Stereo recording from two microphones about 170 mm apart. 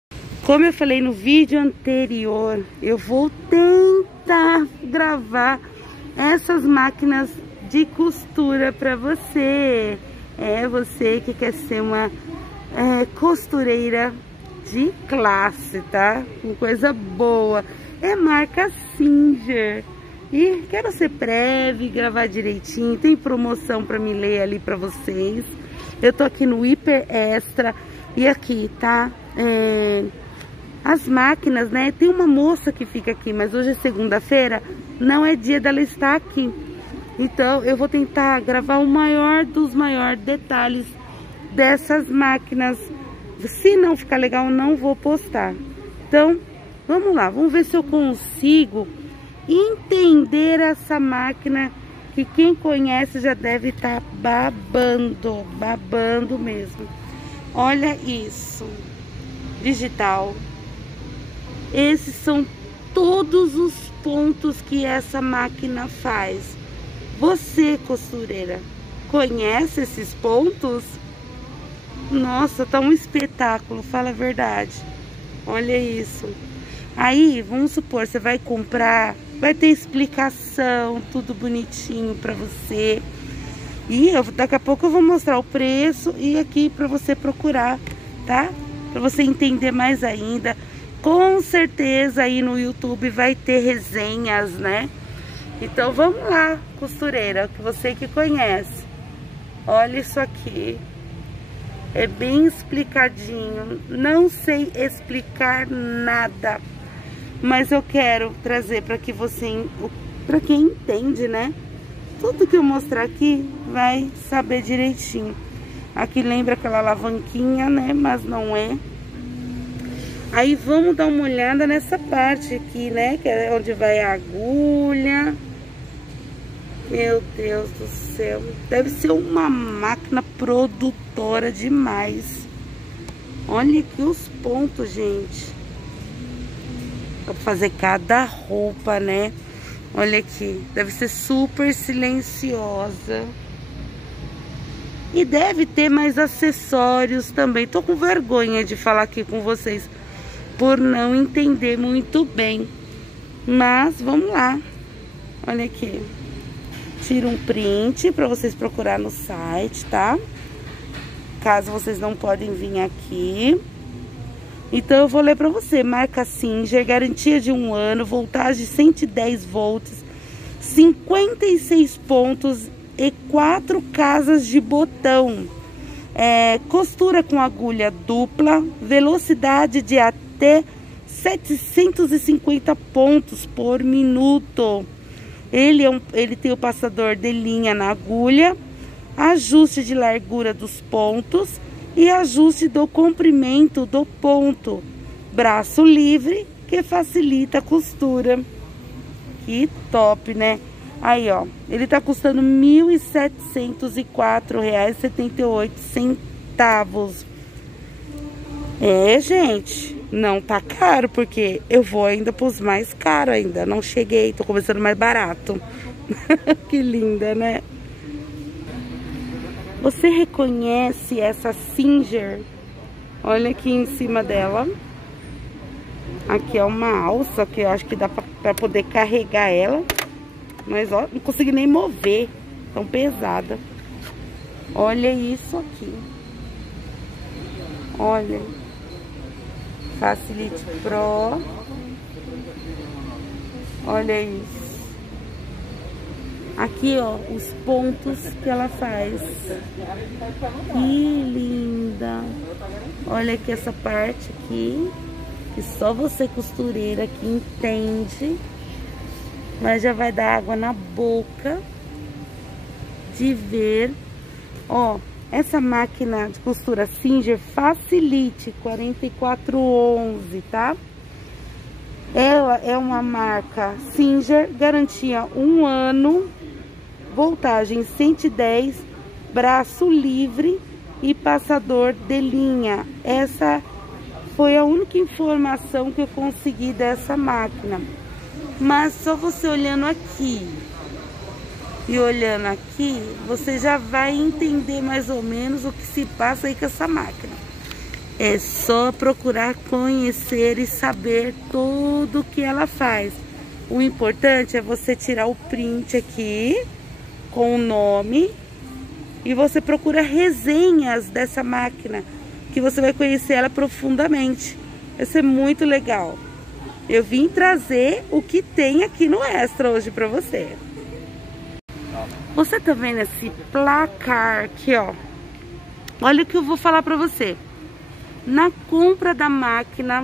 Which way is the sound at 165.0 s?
15° left (ahead or behind).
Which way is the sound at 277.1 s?
15° left (ahead or behind).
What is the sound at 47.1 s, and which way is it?
Speech, 20° left (ahead or behind).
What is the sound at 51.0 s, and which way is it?
Speech, 10° left (ahead or behind).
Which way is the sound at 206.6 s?
20° left (ahead or behind).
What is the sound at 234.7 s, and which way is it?
Speech, 10° left (ahead or behind).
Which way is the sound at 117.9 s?
10° left (ahead or behind).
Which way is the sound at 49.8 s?
25° left (ahead or behind).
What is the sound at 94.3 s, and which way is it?
Speech, 10° left (ahead or behind).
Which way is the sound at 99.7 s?
15° left (ahead or behind).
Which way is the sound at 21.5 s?
35° left (ahead or behind).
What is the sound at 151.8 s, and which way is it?
Speech, 35° left (ahead or behind).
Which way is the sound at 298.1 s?
10° left (ahead or behind).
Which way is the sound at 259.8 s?
Centre (ahead or behind).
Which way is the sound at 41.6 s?
15° left (ahead or behind).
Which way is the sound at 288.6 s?
10° left (ahead or behind).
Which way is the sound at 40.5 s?
40° left (ahead or behind).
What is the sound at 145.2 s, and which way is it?
Speech, 30° left (ahead or behind).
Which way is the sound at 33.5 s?
25° left (ahead or behind).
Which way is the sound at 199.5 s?
10° left (ahead or behind).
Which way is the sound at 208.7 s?
10° left (ahead or behind).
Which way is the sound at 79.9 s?
10° left (ahead or behind).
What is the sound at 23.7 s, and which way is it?
Speech, 15° left (ahead or behind).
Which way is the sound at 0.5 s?
10° right (ahead or behind).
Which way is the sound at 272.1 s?
15° left (ahead or behind).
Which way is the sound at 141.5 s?
15° left (ahead or behind).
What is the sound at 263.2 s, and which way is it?
A woman's voice, 10° left (ahead or behind).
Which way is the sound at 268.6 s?
20° left (ahead or behind).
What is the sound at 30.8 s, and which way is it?
Speech, 15° left (ahead or behind).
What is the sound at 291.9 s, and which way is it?
Speech, 10° left (ahead or behind).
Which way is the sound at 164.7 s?
15° left (ahead or behind).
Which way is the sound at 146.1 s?
15° left (ahead or behind).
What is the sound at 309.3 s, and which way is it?
Speech, centre (ahead or behind).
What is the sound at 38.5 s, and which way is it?
Speech, 25° left (ahead or behind).